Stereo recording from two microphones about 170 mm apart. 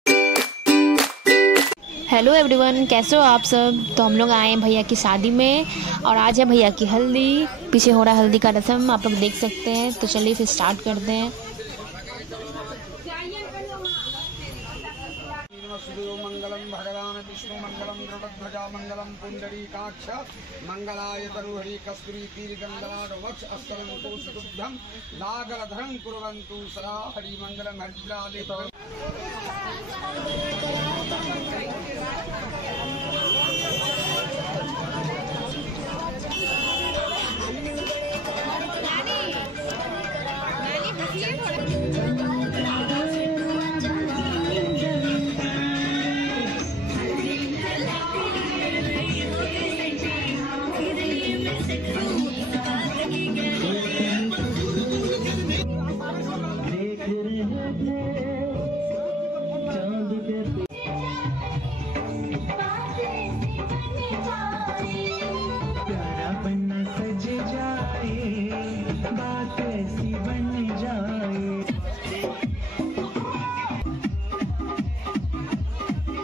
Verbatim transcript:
Hello everyone, कैसे हो आप सब। तो हम लोग आए हैं भैया की शादी में और आज है भैया की हल्दी। पीछे हो रहा है हल्दी का रस्म, आप लोग देख सकते हैं। तो चलिए फिर स्टार्ट करते हैं। मंगलम भगवान विष्णु मंगलम गरुड़ध्वजा मंगलम पुंडरीकाक्ष मंगलाय तरुहरि कस्तूरी तीरगंधराज वक्ष अस्तरंतो सुदुग्धम नागरधरं कुर्वन्तु सदा हरि मंगलम हरिद्रालित।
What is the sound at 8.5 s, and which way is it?
A woman's voice, 40° right (ahead or behind).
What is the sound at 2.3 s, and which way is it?
Speech, 45° right (ahead or behind).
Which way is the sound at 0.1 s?
5° right (ahead or behind).